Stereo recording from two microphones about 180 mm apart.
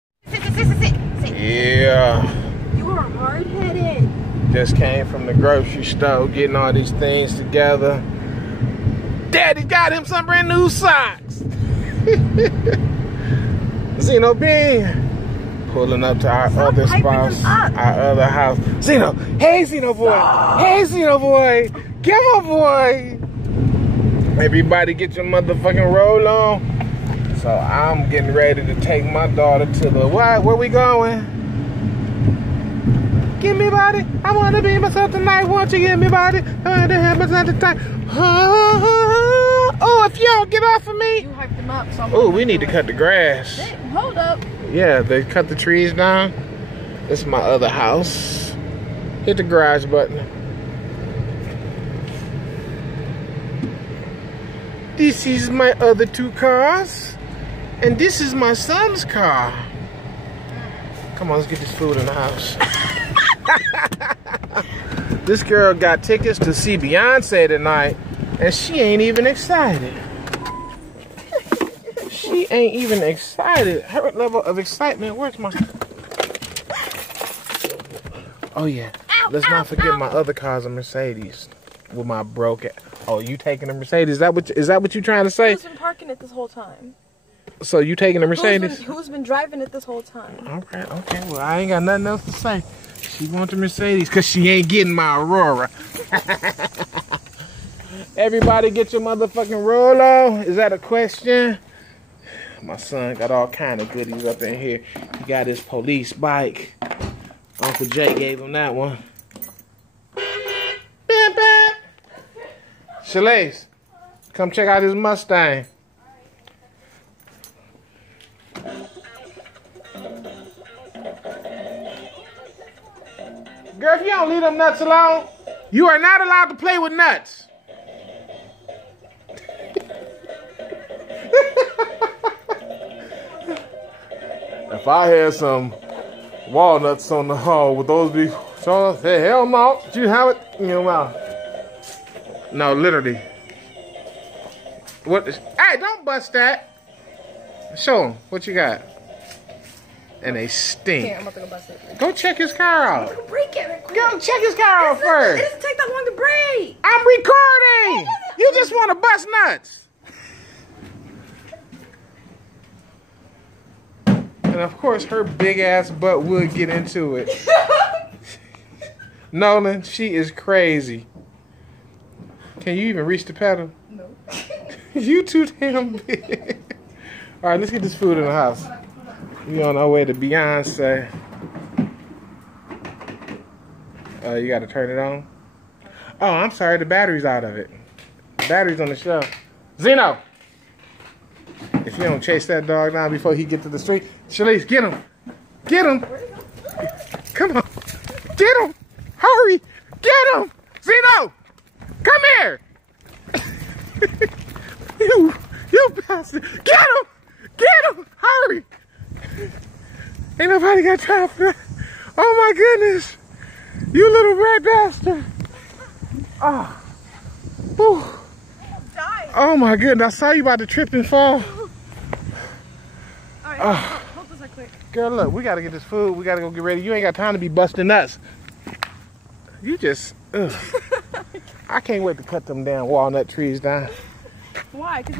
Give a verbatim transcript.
Sit, sit, sit, sit, sit. Yeah. You are hard-headed. Just came from the grocery store, getting all these things together. Daddy got him some brand new socks. Zeno Ben. Pulling up to our Stop other spouse, our other house. Zeno, hey Zeno boy, Stop. Hey Zeno boy, come on boy. Everybody get your motherfucking roll on. So I'm getting ready to take my daughter to the, what, where we going? Give me body, I want to be myself tonight, won't you give me body? I want to have myself tonight. Oh, if you don't get off of me. You hyped him up. So oh, we need to cut the grass. Hey, hold up. Yeah, they cut the trees down. This is my other house. Hit the garage button. This is my other two cars. And this is my son's car. Come on, let's get this food in the house. This girl got tickets to see Beyonce tonight, and she ain't even excited. She ain't even excited. Her level of excitement, where's my... Oh yeah, let's not forget my other car's a Mercedes with my broken... Oh, you taking a Mercedes? Is that what, is that what you trying to say? Who's been parking it this whole time? So you taking a Mercedes? Who's been, who's been driving it this whole time? All right, okay, well I ain't got nothing else to say. She wants a Mercedes because she ain't getting my Aurora. Everybody get your motherfucking Rolo. Is that a question? My son got all kind of goodies up in here. He got his police bike. Uncle Jay gave him that one. Shalace, come check out his Mustang. Girl, if you don't leave them nuts alone, you are not allowed to play with nuts. If I had some walnuts on the hall, would those be so? Hey, hell no. Did you have it in your mouth? No, literally. What is, hey, don't bust that. Show him what you got. And they stink. Here, I'm about to go bust it. Go check his car out. I'm gonna break it real quick. Go check his car out first. It doesn't take that long to break. I'm recording. You just want to bust nuts. And of course, her big ass butt would get into it. Nolan, she is crazy. Can you even reach the pedal? No. You too damn big. All right, let's get this food in the house. We on our way to Beyonce. Uh, you gotta turn it on. Oh, I'm sorry, the battery's out of it. The battery's on the shelf. Zeno! If you don't chase that dog down before he get to the street, Shalace, get him! Get him! Come on! Get him! Hurry! Get him! Zeno! Come here! you, you bastard! Get him! Get him! Hurry! Ain't nobody got time for that. Oh my goodness! You little rat bastard! Oh. Whew. Oh my goodness, I saw you about to trip and fall. Alright, oh. Hold this right quick. Girl, look, we gotta get this food. We gotta go get ready. You ain't got time to be busting nuts. You just, ugh. I can't wait to cut them damn walnut trees down. Why?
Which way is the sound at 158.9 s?
5° left (ahead or behind).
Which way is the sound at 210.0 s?
10° left (ahead or behind).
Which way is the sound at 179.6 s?
35° left (ahead or behind).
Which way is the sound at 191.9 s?
15° left (ahead or behind).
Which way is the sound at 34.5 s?
10° right (ahead or behind).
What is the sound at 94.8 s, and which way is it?
Speech, centre (ahead or behind).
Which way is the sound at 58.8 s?
25° right (ahead or behind).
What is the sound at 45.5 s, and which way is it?
Speech, 15° left (ahead or behind).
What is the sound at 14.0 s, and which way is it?
Speech, 20° right (ahead or behind).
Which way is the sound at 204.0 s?
10° left (ahead or behind).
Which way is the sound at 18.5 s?
10° left (ahead or behind).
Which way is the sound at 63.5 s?
20° right (ahead or behind).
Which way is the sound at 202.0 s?
10° left (ahead or behind).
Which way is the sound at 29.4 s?
5° left (ahead or behind).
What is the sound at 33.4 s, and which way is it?
Speech, 10° right (ahead or behind).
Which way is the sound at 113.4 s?
45° left (ahead or behind).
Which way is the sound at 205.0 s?
15° left (ahead or behind).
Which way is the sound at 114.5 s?
30° left (ahead or behind).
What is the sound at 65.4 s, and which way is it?
Speech, 15° right (ahead or behind).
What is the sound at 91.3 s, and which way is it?
Speech, 5° right (ahead or behind).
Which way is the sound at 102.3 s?
15° left (ahead or behind).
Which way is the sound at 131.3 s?
20° left (ahead or behind).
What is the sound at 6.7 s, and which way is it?
Speech, 25° right (ahead or behind).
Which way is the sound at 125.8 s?
Centre (ahead or behind).